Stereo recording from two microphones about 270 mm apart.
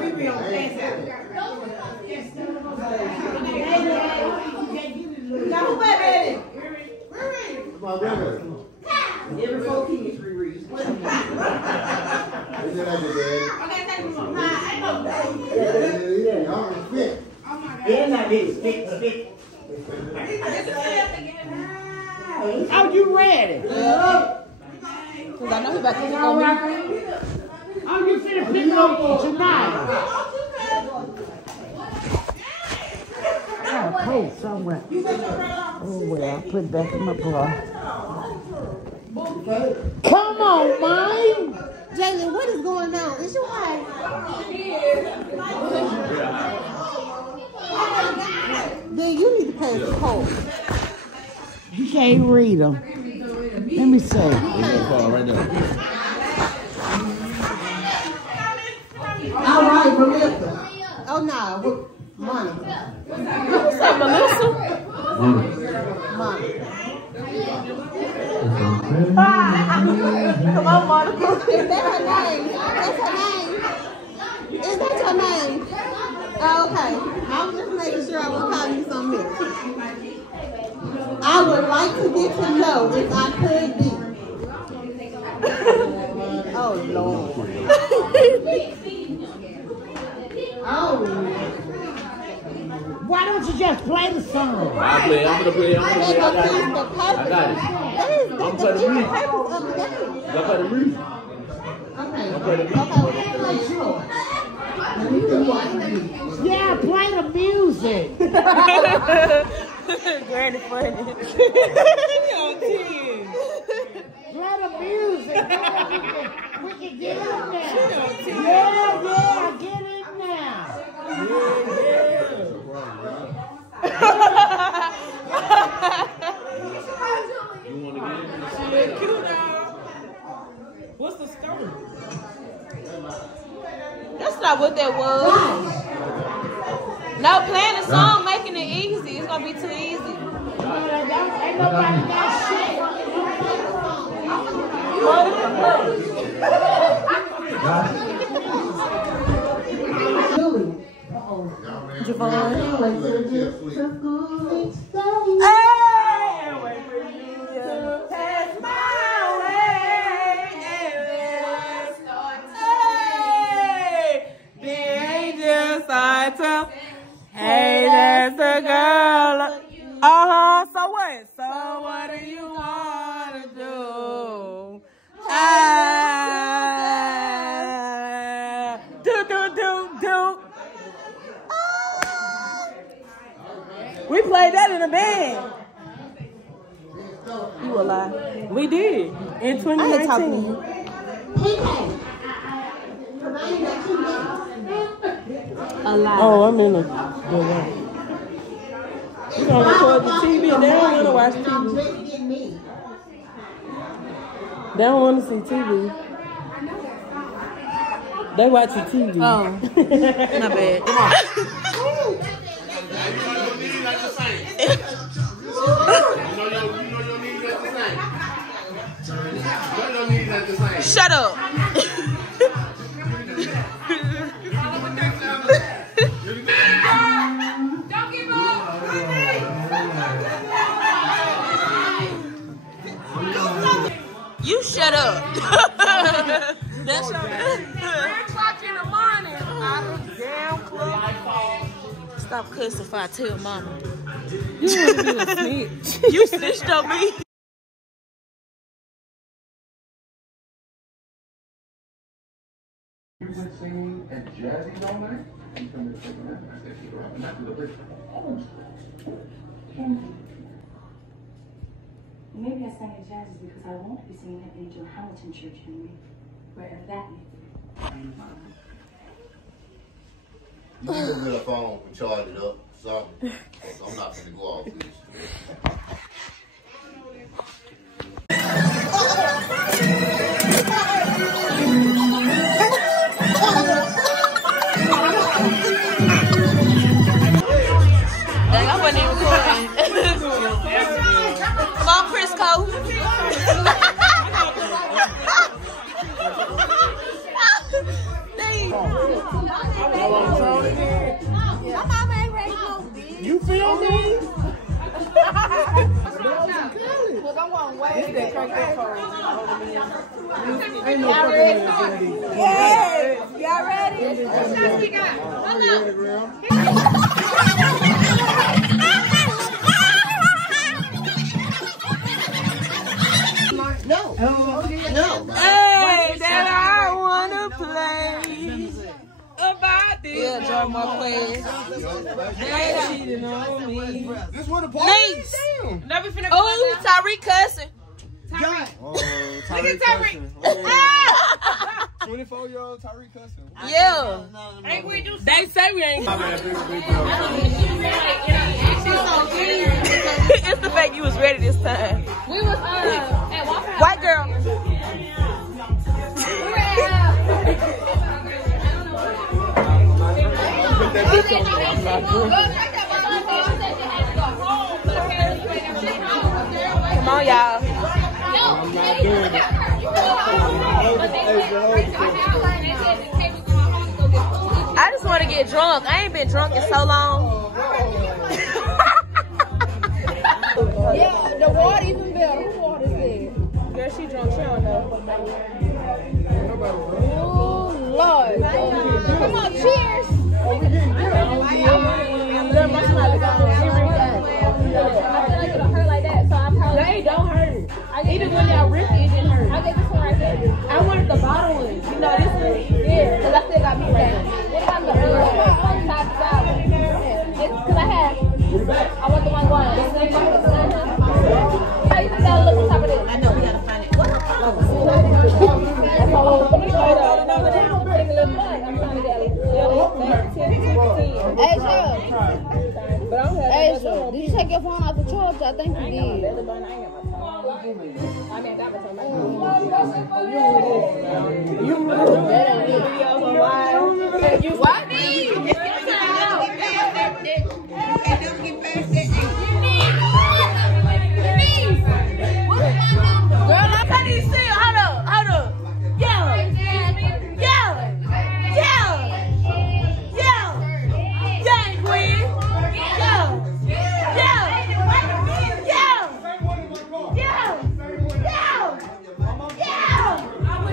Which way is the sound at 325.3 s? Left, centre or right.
Centre.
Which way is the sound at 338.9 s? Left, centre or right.
Centre.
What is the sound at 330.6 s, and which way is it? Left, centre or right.
A man's voice, centre.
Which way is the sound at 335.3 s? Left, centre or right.
Left.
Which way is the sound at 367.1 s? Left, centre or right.
Centre.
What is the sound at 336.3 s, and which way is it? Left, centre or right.
A woman's voice, centre.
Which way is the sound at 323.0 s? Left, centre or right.
Centre.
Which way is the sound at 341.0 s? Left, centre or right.
Left.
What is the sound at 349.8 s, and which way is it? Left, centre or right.
Music, centre.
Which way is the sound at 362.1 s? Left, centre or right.
Right.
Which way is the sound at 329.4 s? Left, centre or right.
Left.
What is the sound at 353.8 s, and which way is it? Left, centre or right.
Chatter, centre.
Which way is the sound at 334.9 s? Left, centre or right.
Centre.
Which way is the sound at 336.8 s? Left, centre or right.
Centre.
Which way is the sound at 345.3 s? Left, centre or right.
Left.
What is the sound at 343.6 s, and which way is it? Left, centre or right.
A man's voice, centre.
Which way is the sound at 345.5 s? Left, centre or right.
Left.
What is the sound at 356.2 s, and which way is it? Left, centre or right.
Music, centre.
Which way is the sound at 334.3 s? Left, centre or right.
Left.